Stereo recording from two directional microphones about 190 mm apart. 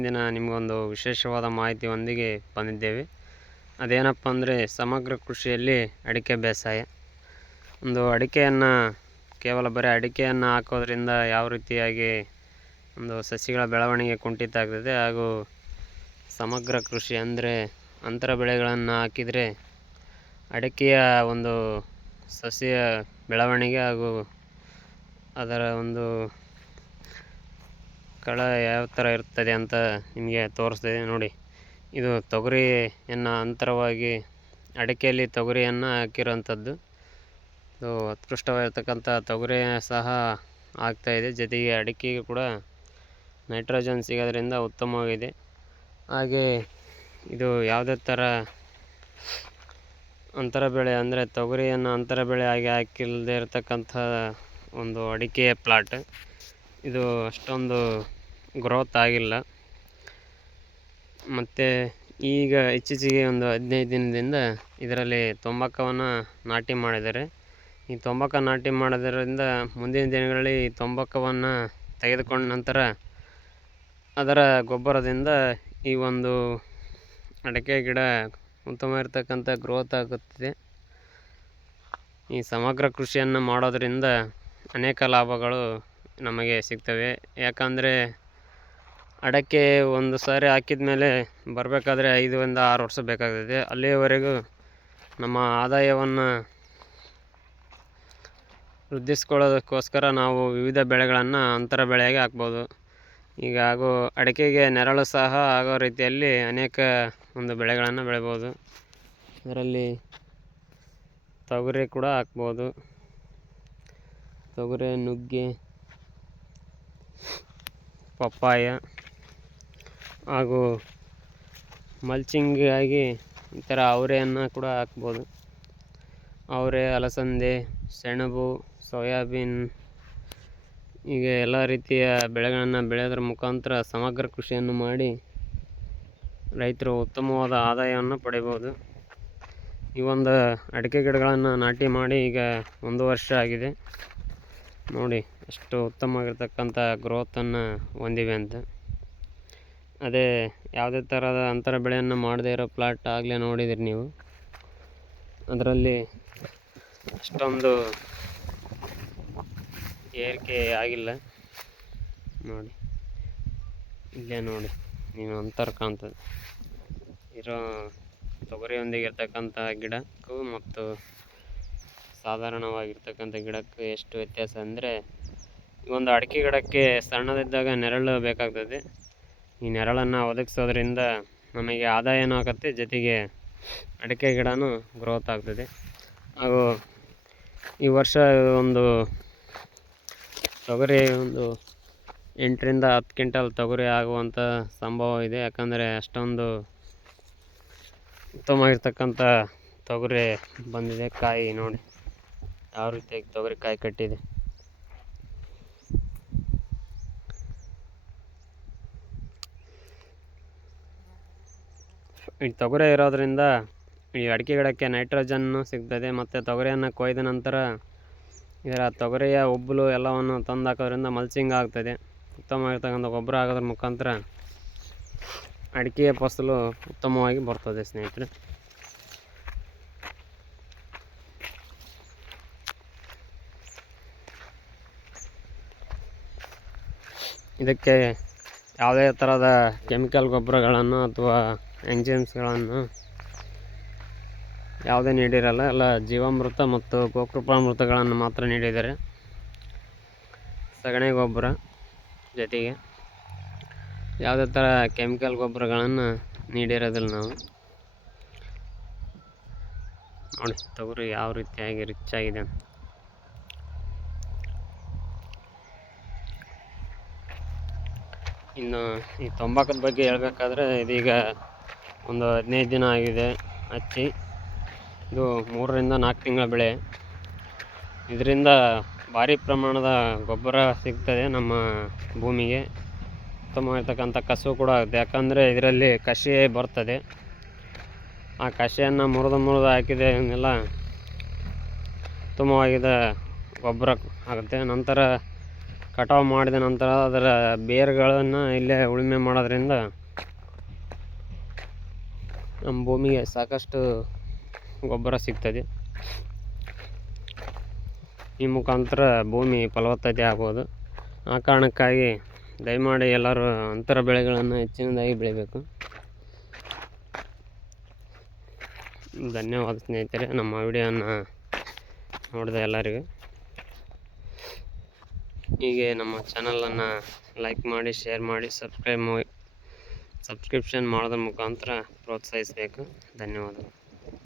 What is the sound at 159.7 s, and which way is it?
Vehicle, centre (ahead or behind).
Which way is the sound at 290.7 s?
55° right (ahead or behind).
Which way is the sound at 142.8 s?
10° left (ahead or behind).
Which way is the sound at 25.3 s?
5° left (ahead or behind).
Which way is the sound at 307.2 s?
5° right (ahead or behind).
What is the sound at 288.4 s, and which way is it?
Speech, centre (ahead or behind).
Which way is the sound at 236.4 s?
Centre (ahead or behind).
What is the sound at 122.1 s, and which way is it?
Speech, 5° left (ahead or behind).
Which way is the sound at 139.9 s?
15° left (ahead or behind).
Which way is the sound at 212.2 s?
10° right (ahead or behind).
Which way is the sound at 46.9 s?
10° left (ahead or behind).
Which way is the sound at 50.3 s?
5° left (ahead or behind).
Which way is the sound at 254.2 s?
Centre (ahead or behind).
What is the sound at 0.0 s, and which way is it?
Speech, 5° left (ahead or behind).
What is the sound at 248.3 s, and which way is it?
Speech, 5° left (ahead or behind).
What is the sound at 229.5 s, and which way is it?
Walk, 15° right (ahead or behind).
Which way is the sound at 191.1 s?
25° left (ahead or behind).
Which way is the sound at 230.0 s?
10° right (ahead or behind).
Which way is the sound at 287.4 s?
55° right (ahead or behind).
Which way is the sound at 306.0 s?
10° right (ahead or behind).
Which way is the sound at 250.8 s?
10° left (ahead or behind).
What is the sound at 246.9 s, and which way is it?
Speech, 15° left (ahead or behind).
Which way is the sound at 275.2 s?
Centre (ahead or behind).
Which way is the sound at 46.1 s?
15° left (ahead or behind).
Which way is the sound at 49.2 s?
5° left (ahead or behind).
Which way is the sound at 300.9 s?
10° right (ahead or behind).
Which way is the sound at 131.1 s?
Centre (ahead or behind).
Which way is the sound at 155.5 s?
20° right (ahead or behind).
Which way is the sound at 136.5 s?
Centre (ahead or behind).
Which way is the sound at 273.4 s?
20° right (ahead or behind).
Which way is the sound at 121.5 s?
10° right (ahead or behind).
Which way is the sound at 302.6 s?
15° left (ahead or behind).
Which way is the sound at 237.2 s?
30° left (ahead or behind).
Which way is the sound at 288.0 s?
50° right (ahead or behind).